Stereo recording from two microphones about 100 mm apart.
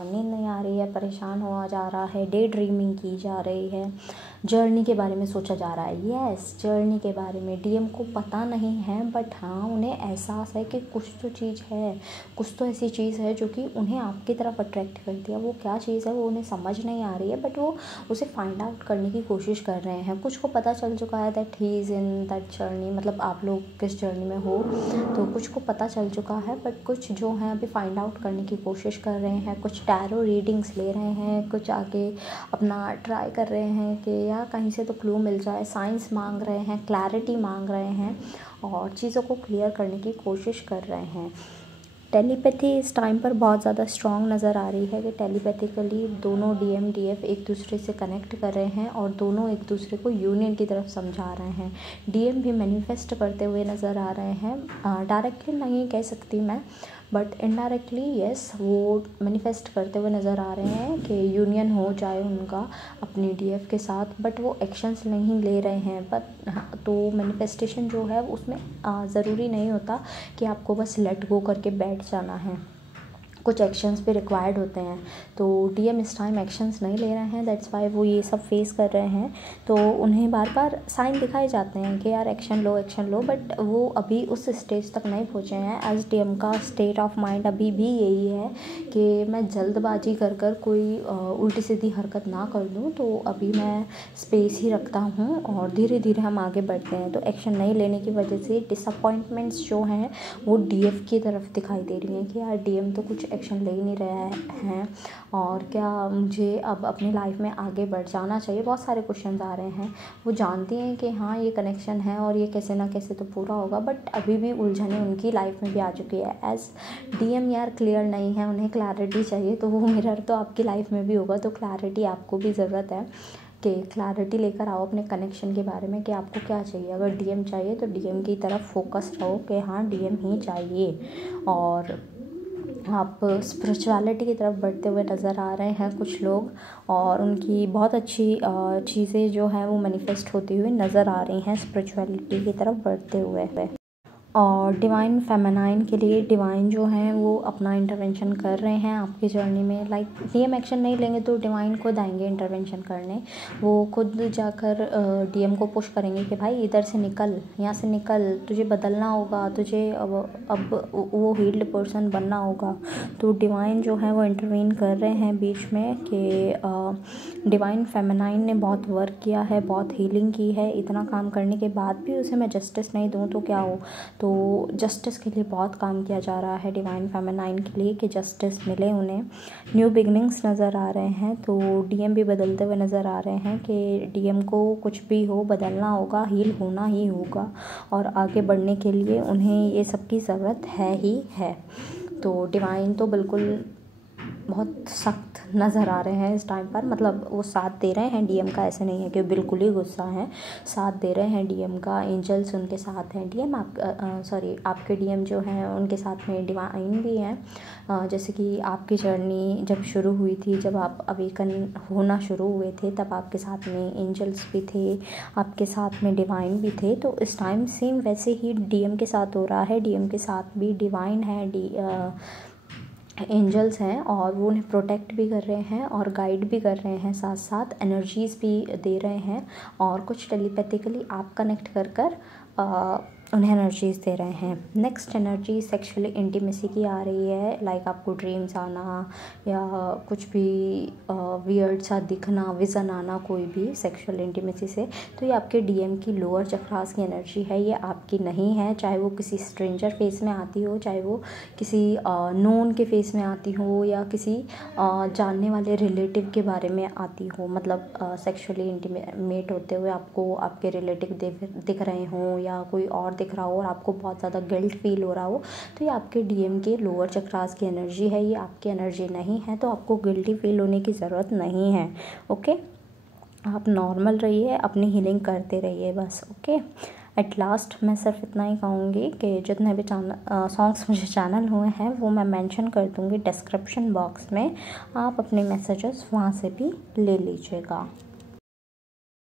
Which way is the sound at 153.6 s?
5° right (ahead or behind).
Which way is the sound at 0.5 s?
10° right (ahead or behind).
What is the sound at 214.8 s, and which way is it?
A woman's voice, 15° right (ahead or behind).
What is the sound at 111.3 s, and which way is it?
A woman's voice, 5° right (ahead or behind).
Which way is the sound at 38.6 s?
20° right (ahead or behind).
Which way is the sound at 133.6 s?
5° right (ahead or behind).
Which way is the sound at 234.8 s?
Centre (ahead or behind).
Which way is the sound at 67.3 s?
5° right (ahead or behind).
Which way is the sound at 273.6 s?
10° right (ahead or behind).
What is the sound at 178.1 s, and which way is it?
A woman's voice, 15° right (ahead or behind).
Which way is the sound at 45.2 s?
15° right (ahead or behind).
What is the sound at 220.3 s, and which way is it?
A woman's voice, 5° right (ahead or behind).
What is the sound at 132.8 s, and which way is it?
A woman's voice, 5° right (ahead or behind).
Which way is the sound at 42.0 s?
10° right (ahead or behind).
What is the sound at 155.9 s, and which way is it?
A woman's voice, 10° right (ahead or behind).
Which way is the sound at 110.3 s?
5° right (ahead or behind).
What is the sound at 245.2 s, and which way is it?
A woman's voice, 5° right (ahead or behind).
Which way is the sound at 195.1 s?
5° right (ahead or behind).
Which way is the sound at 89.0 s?
5° right (ahead or behind).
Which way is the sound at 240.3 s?
5° left (ahead or behind).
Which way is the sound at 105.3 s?
10° right (ahead or behind).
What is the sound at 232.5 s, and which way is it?
A woman's voice, 15° right (ahead or behind).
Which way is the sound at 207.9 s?
5° right (ahead or behind).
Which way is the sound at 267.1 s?
5° left (ahead or behind).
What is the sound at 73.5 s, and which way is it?
A woman's voice, 5° right (ahead or behind).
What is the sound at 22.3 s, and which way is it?
A woman's voice, 10° right (ahead or behind).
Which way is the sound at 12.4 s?
5° right (ahead or behind).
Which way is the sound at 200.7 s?
5° right (ahead or behind).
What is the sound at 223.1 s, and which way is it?
A woman's voice, centre (ahead or behind).